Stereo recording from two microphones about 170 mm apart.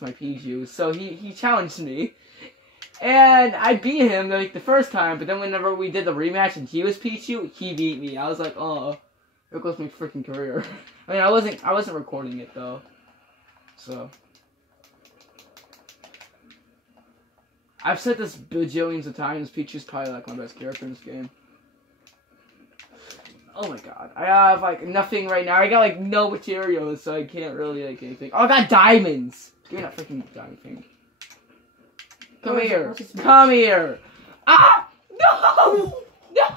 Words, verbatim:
my Pichu. So he, he challenged me. And I beat him, like, the first time. But then whenever we did the rematch and he was Pichu, he beat me. I was like, oh, there goes my freaking career. I mean, I wasn't, I wasn't recording it, though. So. I've said this bajillions of times. Pichu's probably, like, my best character in this game. Oh my god. I have, like, nothing right now. I got, like, no materials, so I can't really, like, anything. Oh, I got diamonds! Give me that freaking diamond thing. Come here. Come here. Ah! No! No!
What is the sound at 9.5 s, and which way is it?
Speech, 25° right (ahead or behind).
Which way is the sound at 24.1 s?
30° right (ahead or behind).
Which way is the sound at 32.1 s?
30° right (ahead or behind).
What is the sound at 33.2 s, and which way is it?
Speech, 25° right (ahead or behind).